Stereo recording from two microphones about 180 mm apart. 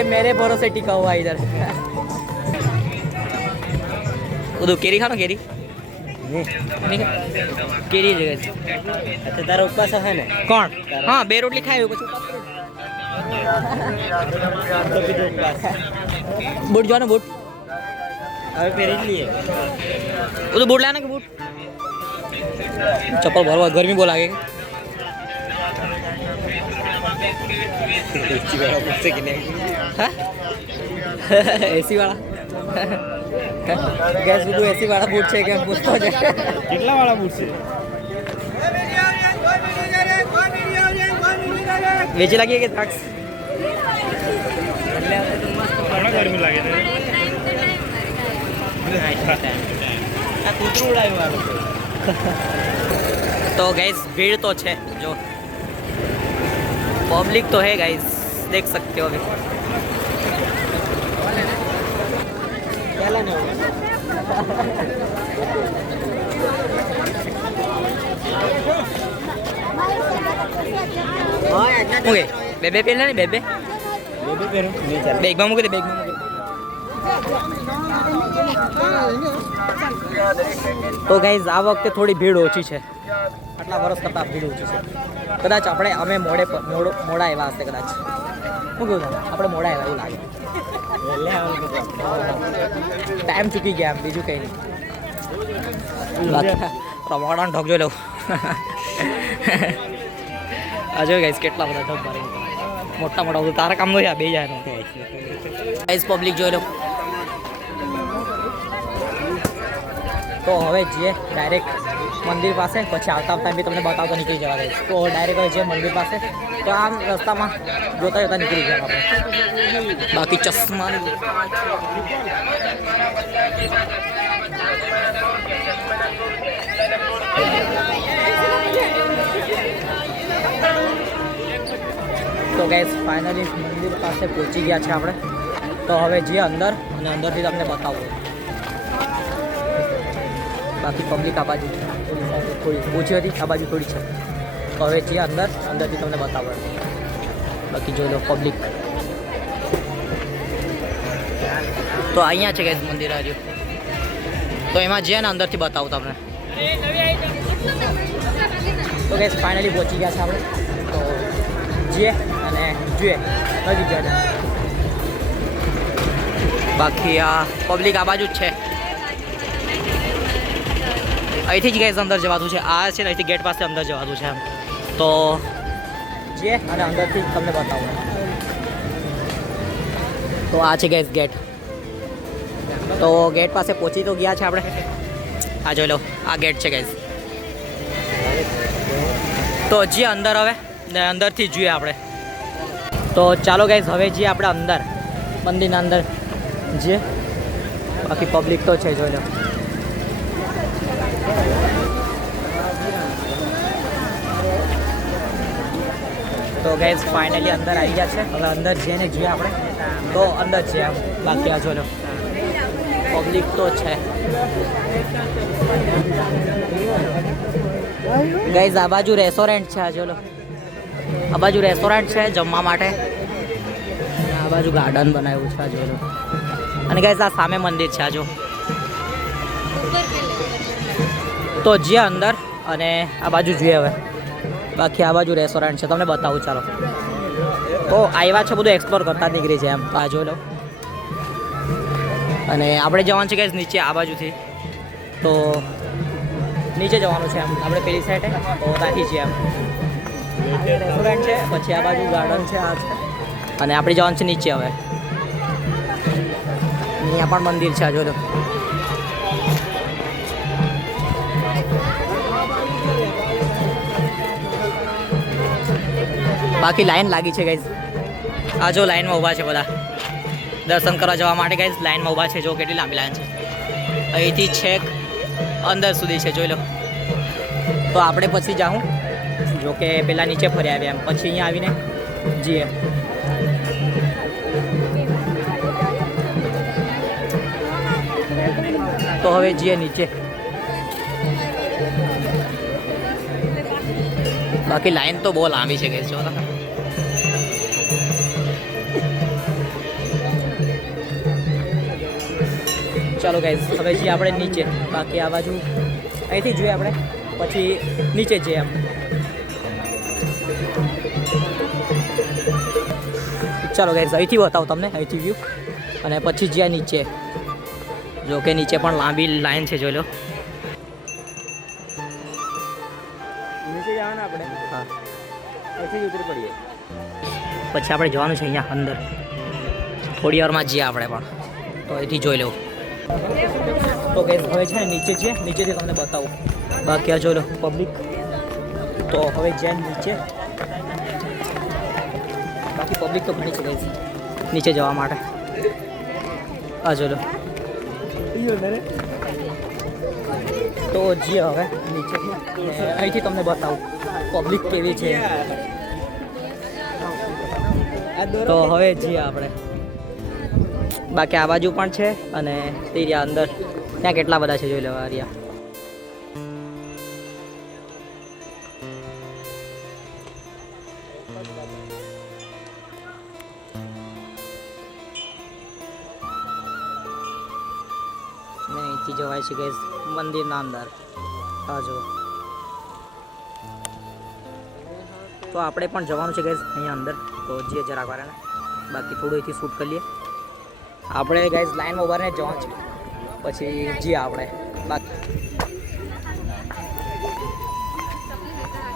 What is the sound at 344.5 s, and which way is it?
Speech, 5° left (ahead or behind).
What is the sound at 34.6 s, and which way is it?
Speech, 20° right (ahead or behind).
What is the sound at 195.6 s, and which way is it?
Speech, 20° left (ahead or behind).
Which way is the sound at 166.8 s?
20° right (ahead or behind).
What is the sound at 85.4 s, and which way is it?
Speech, 25° right (ahead or behind).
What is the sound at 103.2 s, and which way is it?
Speech, 5° right (ahead or behind).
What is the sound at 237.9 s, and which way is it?
Speech, 10° right (ahead or behind).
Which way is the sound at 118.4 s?
65° right (ahead or behind).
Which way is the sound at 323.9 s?
20° left (ahead or behind).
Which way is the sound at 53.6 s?
Centre (ahead or behind).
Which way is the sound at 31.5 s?
35° right (ahead or behind).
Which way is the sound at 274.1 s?
Centre (ahead or behind).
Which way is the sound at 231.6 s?
5° right (ahead or behind).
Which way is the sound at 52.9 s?
65° left (ahead or behind).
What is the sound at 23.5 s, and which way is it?
Speech, 30° right (ahead or behind).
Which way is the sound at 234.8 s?
20° right (ahead or behind).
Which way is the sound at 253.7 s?
Centre (ahead or behind).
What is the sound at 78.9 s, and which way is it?
Speech, 70° right (ahead or behind).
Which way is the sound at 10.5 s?
40° right (ahead or behind).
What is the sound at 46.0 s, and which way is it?
Speech, 40° right (ahead or behind).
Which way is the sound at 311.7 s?
40° left (ahead or behind).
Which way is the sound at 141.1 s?
15° right (ahead or behind).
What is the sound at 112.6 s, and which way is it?
Speech, 5° right (ahead or behind).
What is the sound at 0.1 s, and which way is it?
Speech, 25° right (ahead or behind).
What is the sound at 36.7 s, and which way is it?
Speech, 45° left (ahead or behind).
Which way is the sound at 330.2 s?
10° right (ahead or behind).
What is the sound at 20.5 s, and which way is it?
Speech, 5° right (ahead or behind).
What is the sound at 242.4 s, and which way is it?
Speech, 15° left (ahead or behind).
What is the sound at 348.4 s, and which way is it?
Speech, 25° left (ahead or behind).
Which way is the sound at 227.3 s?
Centre (ahead or behind).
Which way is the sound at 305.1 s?
10° right (ahead or behind).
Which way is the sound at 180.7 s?
25° left (ahead or behind).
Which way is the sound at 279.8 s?
5° right (ahead or behind).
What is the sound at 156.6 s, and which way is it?
Speech, 65° right (ahead or behind).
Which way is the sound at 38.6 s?
70° right (ahead or behind).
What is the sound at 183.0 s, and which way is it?
Speech, 20° left (ahead or behind).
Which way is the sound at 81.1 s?
15° left (ahead or behind).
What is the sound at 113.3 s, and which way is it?
Speech, 25° right (ahead or behind).